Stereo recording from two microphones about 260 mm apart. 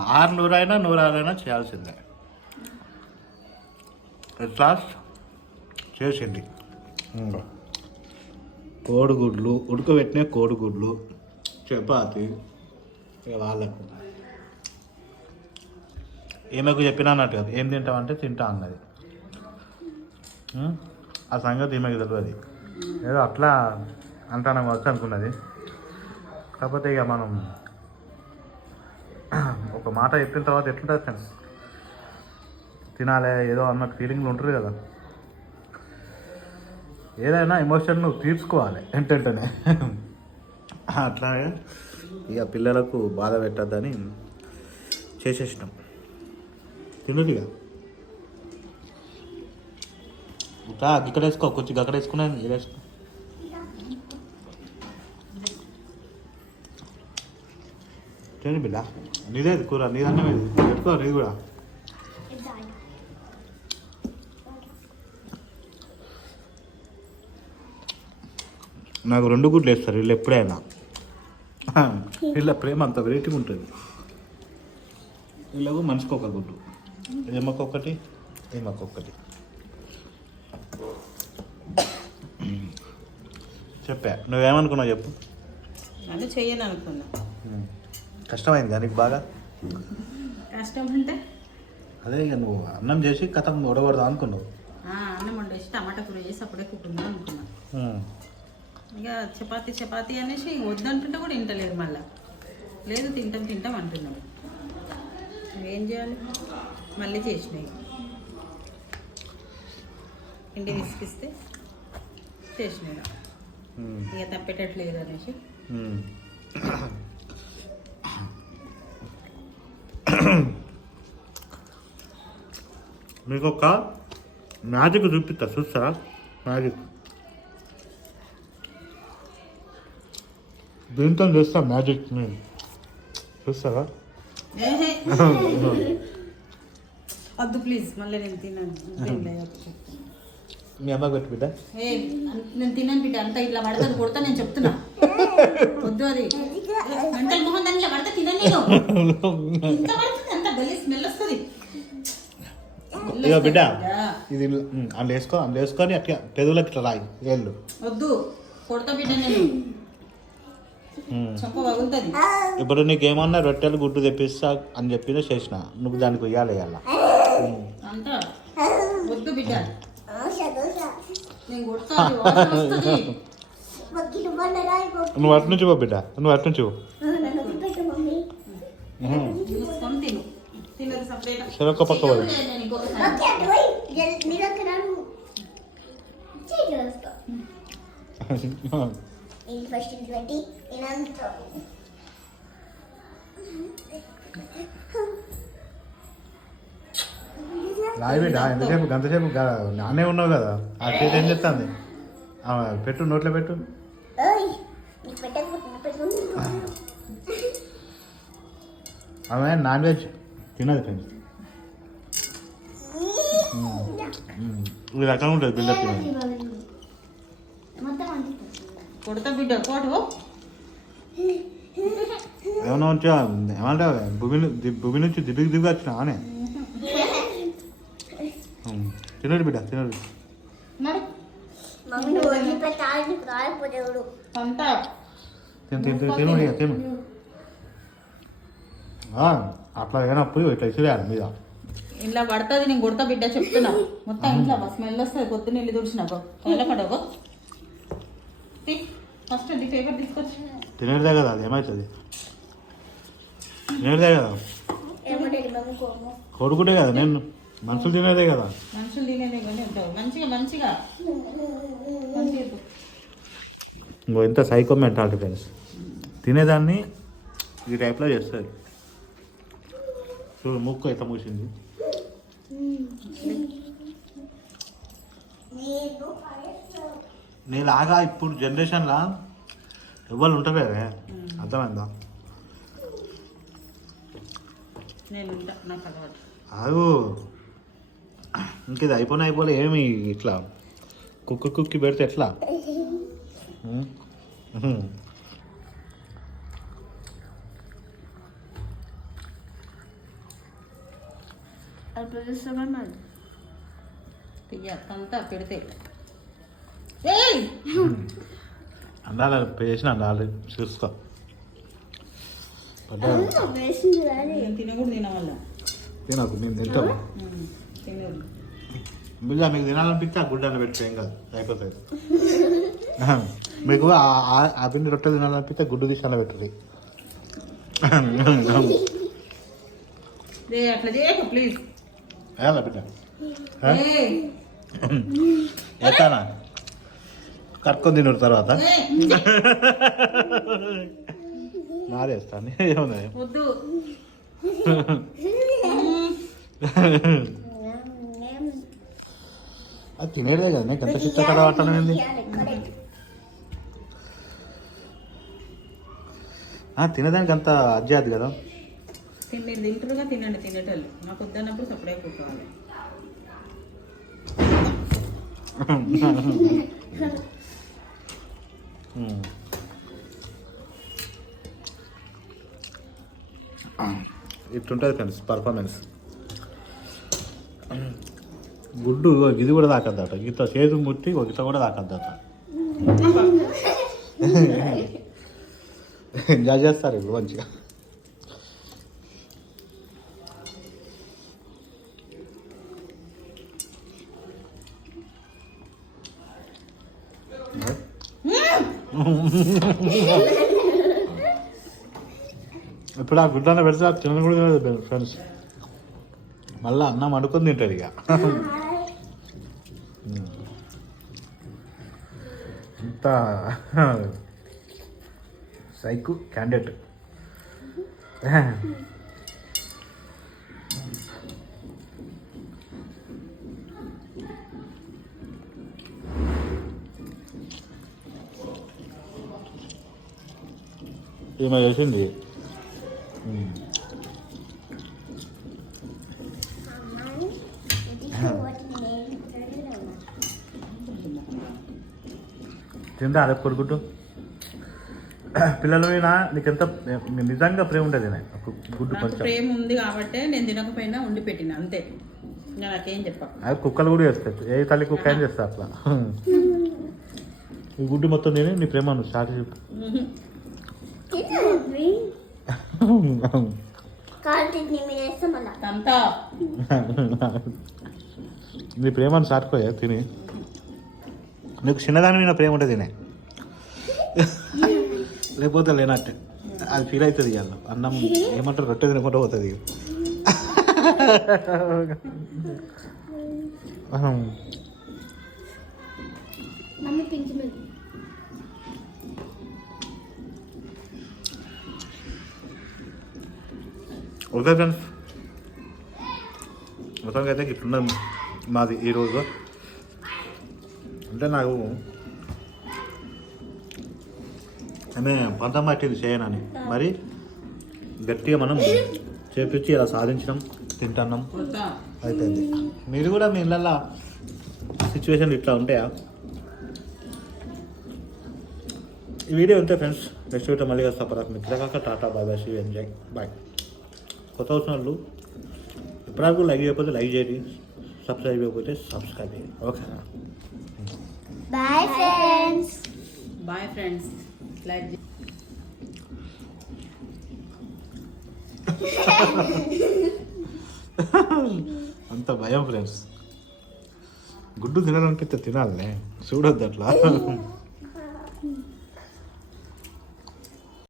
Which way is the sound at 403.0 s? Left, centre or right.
Centre.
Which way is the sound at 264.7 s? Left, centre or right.
Centre.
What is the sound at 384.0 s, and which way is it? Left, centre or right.
Laughter, centre.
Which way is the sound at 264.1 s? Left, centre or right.
Centre.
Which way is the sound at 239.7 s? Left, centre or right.
Centre.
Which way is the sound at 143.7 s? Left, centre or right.
Centre.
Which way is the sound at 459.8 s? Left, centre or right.
Centre.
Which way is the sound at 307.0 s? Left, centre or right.
Centre.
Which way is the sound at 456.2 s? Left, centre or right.
Centre.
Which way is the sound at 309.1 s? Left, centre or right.
Centre.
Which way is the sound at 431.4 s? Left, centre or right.
Centre.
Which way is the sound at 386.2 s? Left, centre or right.
Centre.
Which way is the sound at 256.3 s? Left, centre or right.
Centre.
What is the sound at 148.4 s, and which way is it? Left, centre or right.
Speech, centre.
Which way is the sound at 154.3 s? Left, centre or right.
Centre.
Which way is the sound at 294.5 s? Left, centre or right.
Centre.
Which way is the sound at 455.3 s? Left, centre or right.
Centre.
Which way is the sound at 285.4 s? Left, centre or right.
Left.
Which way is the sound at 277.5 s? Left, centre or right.
Centre.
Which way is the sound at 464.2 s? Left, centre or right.
Centre.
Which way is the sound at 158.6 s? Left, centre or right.
Centre.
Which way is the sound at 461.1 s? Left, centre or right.
Centre.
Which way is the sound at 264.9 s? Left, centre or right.
Centre.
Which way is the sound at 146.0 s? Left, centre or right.
Centre.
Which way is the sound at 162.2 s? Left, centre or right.
Centre.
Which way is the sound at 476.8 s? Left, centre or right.
Centre.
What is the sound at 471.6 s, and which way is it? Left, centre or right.
Speech, centre.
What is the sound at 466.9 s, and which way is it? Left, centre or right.
Speech, centre.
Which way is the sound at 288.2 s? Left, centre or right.
Centre.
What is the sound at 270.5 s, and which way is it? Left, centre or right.
A man's voice, centre.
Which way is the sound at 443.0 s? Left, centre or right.
Centre.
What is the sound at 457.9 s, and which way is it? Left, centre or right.
Speech, centre.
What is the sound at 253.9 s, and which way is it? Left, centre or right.
Speech, centre.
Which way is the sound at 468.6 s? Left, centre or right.
Centre.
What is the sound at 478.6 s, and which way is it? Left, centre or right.
Speech, centre.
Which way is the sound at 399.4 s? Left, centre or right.
Centre.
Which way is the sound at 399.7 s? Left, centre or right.
Centre.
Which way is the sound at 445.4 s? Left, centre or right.
Centre.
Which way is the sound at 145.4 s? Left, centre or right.
Centre.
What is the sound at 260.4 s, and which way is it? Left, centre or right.
A woman's voice, centre.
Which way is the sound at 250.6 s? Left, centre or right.
Centre.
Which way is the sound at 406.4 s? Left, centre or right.
Left.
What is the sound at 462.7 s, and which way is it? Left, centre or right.
A woman's voice, centre.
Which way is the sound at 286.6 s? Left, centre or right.
Centre.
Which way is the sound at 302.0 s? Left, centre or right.
Centre.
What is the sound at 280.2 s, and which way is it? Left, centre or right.
A man's voice, centre.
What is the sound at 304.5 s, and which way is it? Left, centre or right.
A woman's voice, centre.